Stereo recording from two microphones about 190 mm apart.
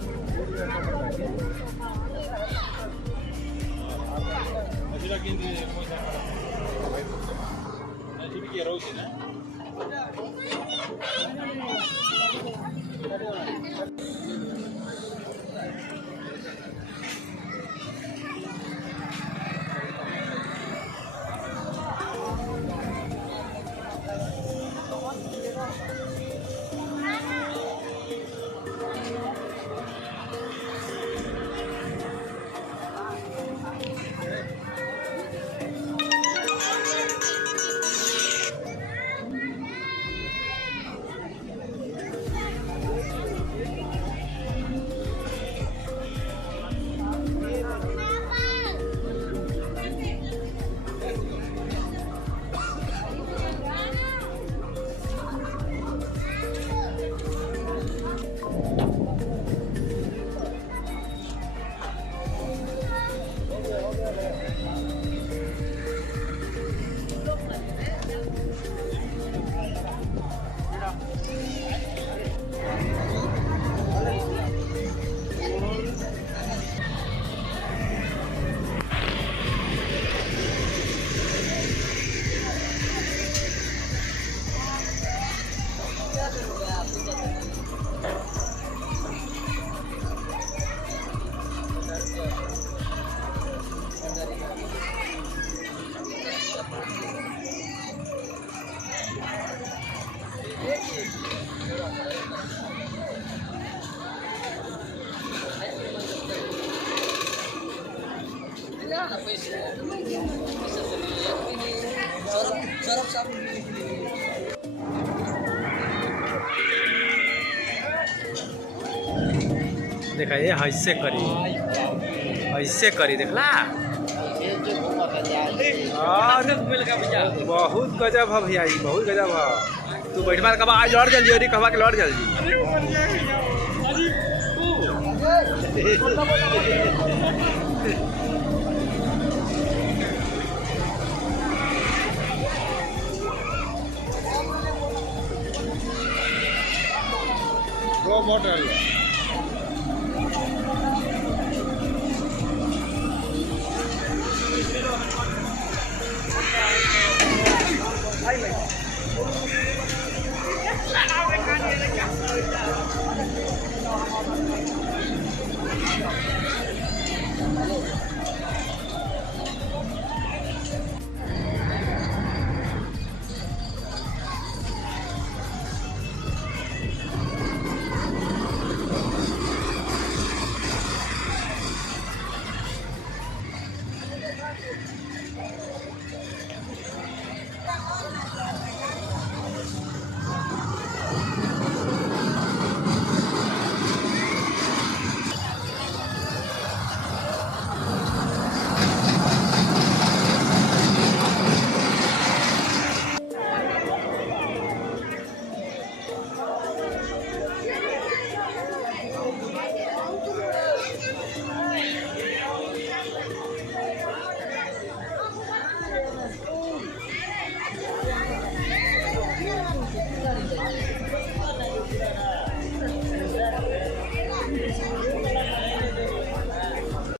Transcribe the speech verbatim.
Sarap sa देखा ये ऐसे करी ऐसे करी देखला बहुत गजब है भैया, बहुत गजब है। तू बैठ मार कब आज लौट जल्दी अरे कब लौट जल्दी दो मोटर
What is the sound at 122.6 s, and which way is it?
Speech, 10° right (ahead or behind).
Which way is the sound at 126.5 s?
75° right (ahead or behind).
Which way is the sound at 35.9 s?
50° left (ahead or behind).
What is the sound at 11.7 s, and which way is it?
Children playing, 25° left (ahead or behind).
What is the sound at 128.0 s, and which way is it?
A man's voice, centre (ahead or behind).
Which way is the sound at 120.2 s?
5° right (ahead or behind).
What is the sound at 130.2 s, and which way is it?
A man's voice, 5° right (ahead or behind).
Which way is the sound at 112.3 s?
45° right (ahead or behind).